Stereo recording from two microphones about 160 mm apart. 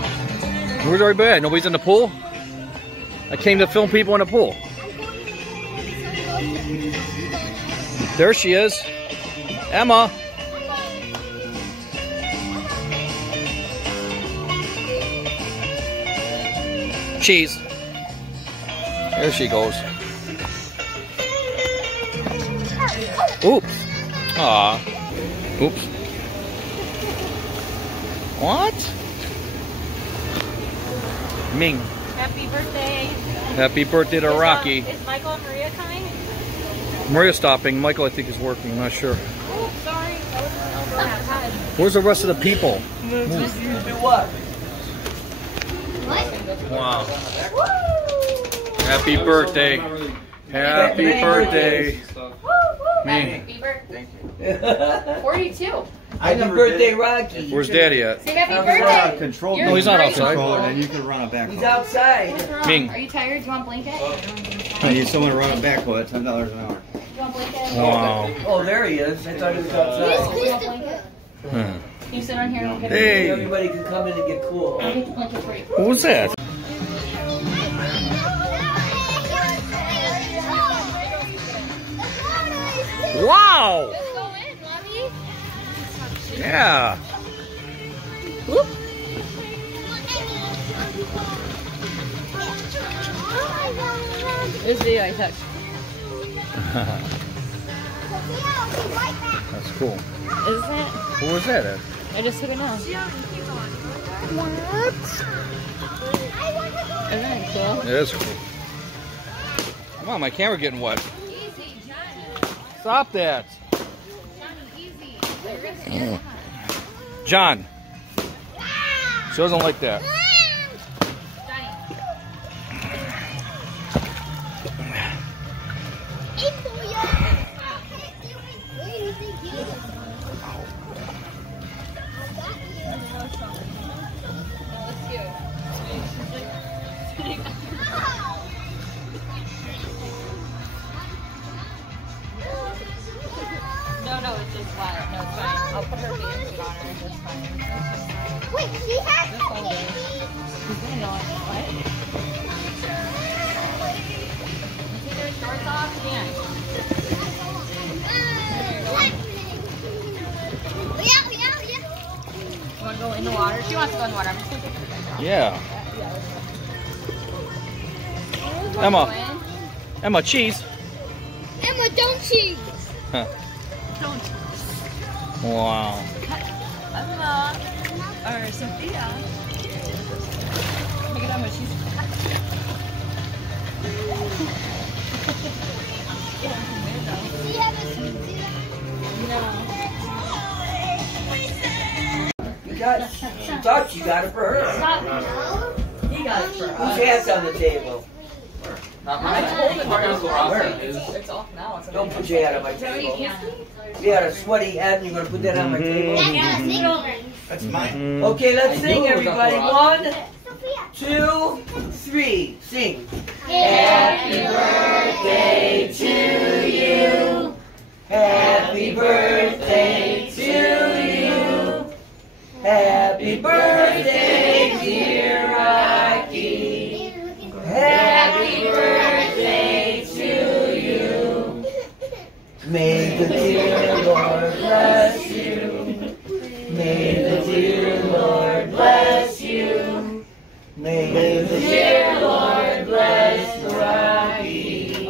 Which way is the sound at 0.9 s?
15° right (ahead or behind).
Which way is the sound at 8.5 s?
5° right (ahead or behind).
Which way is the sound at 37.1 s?
10° right (ahead or behind).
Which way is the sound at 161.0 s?
60° right (ahead or behind).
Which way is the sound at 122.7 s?
5° right (ahead or behind).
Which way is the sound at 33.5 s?
5° right (ahead or behind).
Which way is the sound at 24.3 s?
5° right (ahead or behind).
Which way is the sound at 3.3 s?
Centre (ahead or behind).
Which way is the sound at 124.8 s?
10° right (ahead or behind).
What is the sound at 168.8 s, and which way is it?
Speech, centre (ahead or behind).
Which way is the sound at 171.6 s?
60° right (ahead or behind).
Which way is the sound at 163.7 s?
Centre (ahead or behind).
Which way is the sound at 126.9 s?
10° right (ahead or behind).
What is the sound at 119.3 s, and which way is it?
Speech, 15° right (ahead or behind).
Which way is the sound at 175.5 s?
Centre (ahead or behind).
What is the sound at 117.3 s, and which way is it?
Speech, 10° right (ahead or behind).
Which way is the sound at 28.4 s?
5° right (ahead or behind).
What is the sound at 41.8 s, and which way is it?
A man's voice, 20° left (ahead or behind).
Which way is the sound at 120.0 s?
30° right (ahead or behind).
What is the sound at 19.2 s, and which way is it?
Speech, centre (ahead or behind).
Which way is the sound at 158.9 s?
25° right (ahead or behind).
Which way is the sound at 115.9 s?
25° left (ahead or behind).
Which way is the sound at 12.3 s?
55° left (ahead or behind).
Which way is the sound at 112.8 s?
15° right (ahead or behind).